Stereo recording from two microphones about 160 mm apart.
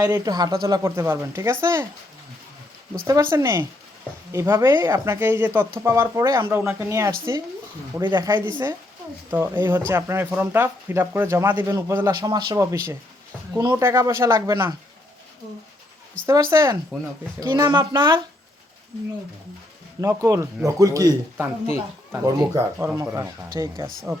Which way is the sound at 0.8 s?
15° right (ahead or behind).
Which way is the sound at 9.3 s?
15° right (ahead or behind).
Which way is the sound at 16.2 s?
20° right (ahead or behind).